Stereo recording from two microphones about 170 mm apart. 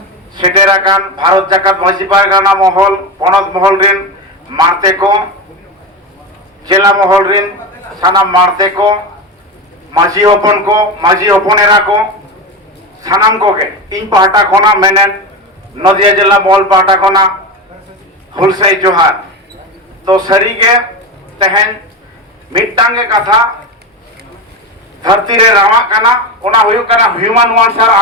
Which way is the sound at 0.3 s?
30° right (ahead or behind).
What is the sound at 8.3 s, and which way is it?
A man's voice, 25° right (ahead or behind).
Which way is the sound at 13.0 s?
20° right (ahead or behind).